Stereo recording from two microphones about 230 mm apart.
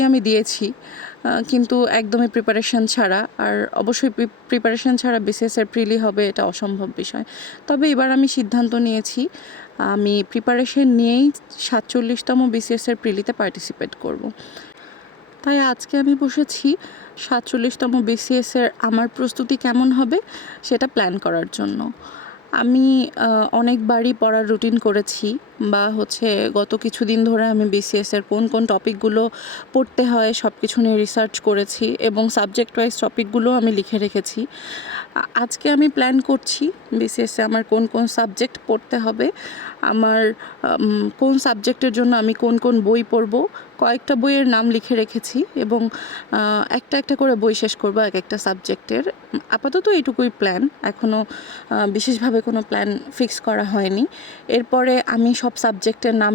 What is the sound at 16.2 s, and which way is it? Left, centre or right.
Speech, left.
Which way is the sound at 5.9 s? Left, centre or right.
Left.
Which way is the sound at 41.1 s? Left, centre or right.
Left.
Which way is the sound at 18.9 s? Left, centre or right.
Left.